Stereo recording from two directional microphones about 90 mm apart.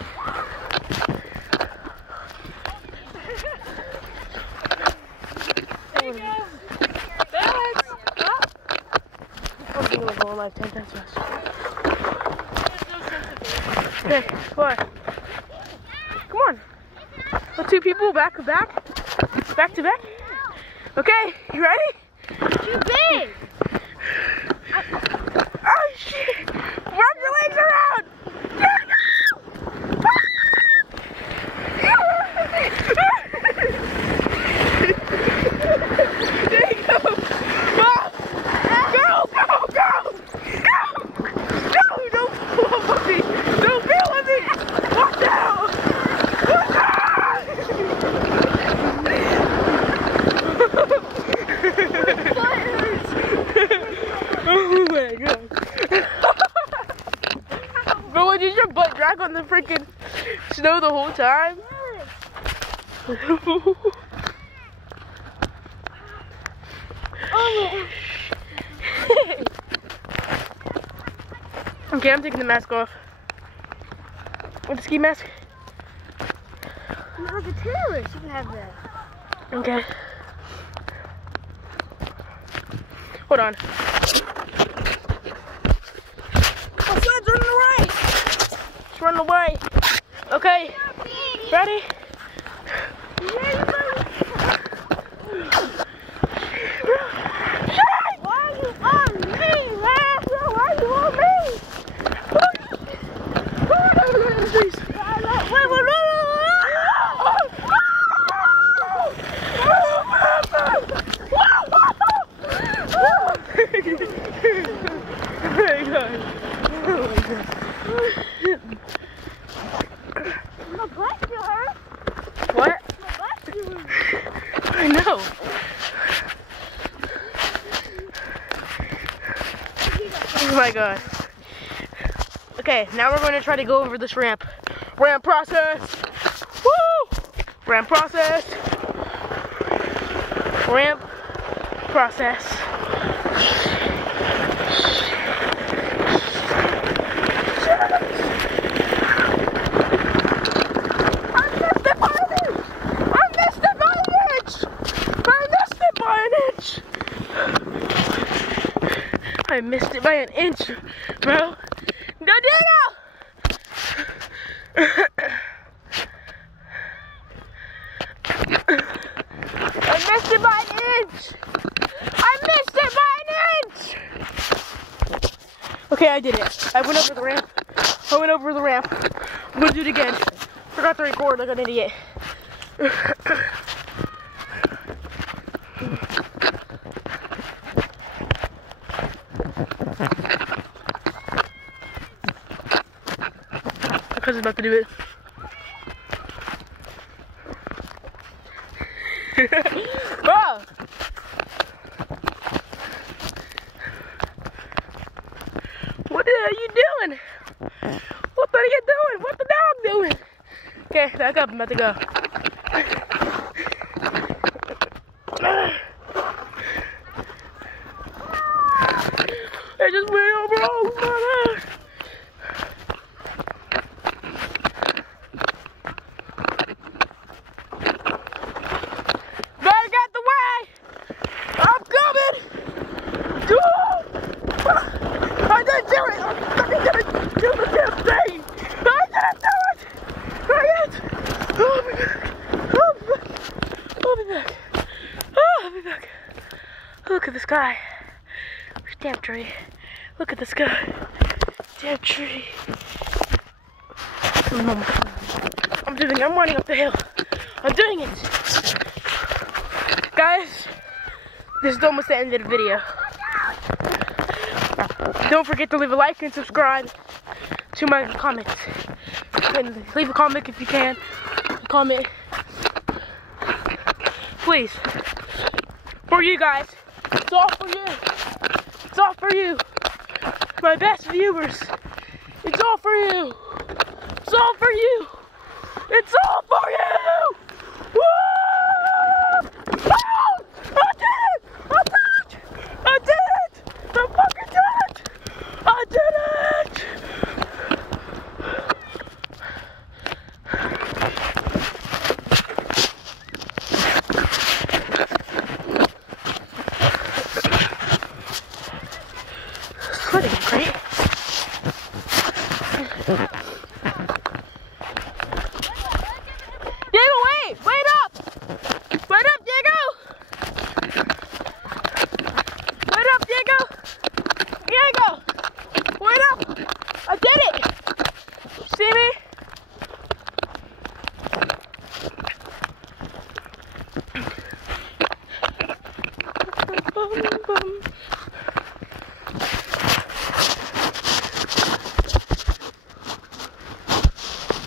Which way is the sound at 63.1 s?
5° right (ahead or behind).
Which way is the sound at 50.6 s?
55° right (ahead or behind).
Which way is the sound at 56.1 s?
50° right (ahead or behind).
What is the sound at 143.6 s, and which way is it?
Vehicle, 55° left (ahead or behind).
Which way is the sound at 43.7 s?
45° right (ahead or behind).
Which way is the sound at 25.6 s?
25° right (ahead or behind).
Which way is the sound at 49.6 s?
20° left (ahead or behind).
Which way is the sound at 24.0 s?
15° right (ahead or behind).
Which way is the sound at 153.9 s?
55° right (ahead or behind).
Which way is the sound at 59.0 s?
45° right (ahead or behind).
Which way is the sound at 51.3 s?
35° right (ahead or behind).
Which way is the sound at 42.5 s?
35° left (ahead or behind).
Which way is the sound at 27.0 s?
25° right (ahead or behind).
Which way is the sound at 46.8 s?
35° right (ahead or behind).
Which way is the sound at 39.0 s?
50° right (ahead or behind).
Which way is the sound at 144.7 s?
60° left (ahead or behind).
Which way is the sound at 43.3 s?
60° left (ahead or behind).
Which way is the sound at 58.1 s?
55° right (ahead or behind).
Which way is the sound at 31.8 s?
40° right (ahead or behind).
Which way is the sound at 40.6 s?
30° right (ahead or behind).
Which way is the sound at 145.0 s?
5° left (ahead or behind).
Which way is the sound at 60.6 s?
45° right (ahead or behind).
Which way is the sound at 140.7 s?
5° left (ahead or behind).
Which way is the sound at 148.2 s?
15° left (ahead or behind).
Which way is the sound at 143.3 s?
35° left (ahead or behind).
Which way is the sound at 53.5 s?
65° right (ahead or behind).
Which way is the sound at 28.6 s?
20° right (ahead or behind).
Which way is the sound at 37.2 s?
45° left (ahead or behind).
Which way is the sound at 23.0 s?
80° right.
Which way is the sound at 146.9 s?
20° left (ahead or behind).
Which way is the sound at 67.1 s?
5° right (ahead or behind).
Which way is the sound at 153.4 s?
65° right (ahead or behind).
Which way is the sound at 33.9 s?
45° left (ahead or behind).